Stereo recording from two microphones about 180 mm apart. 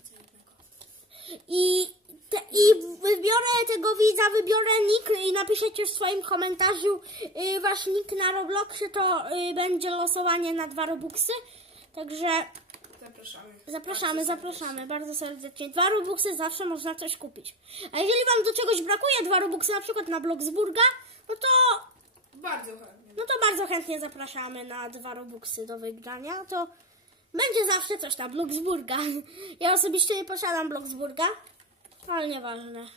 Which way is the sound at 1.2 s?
30° right (ahead or behind).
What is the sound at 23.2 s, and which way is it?
A woman's voice, 35° right (ahead or behind).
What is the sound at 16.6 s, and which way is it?
A woman's voice, 30° right (ahead or behind).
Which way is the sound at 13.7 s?
30° right (ahead or behind).